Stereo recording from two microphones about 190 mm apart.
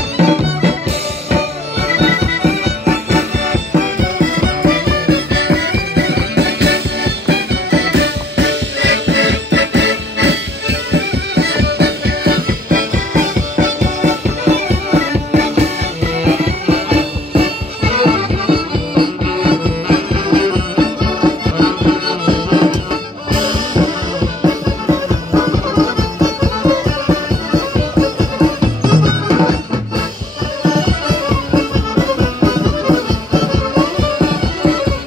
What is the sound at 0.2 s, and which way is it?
Music, 35° right (ahead or behind).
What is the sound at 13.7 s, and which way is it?
Music, 40° right (ahead or behind).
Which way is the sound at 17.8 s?
30° right (ahead or behind).